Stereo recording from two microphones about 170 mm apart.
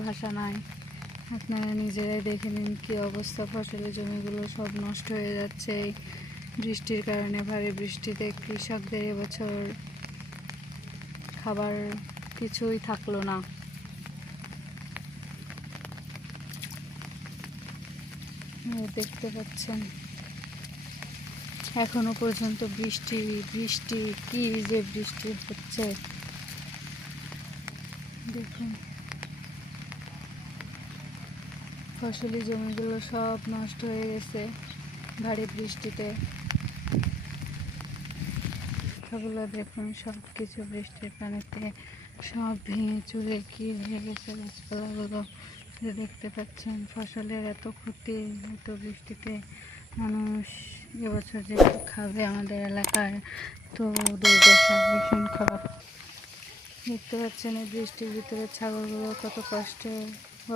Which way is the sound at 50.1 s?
15° left (ahead or behind).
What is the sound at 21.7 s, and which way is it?
Speech, 25° left (ahead or behind).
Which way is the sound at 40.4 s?
15° left (ahead or behind).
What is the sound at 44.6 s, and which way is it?
Speech, 25° left (ahead or behind).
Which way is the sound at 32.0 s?
30° left (ahead or behind).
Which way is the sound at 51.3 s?
20° left (ahead or behind).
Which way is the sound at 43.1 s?
35° left (ahead or behind).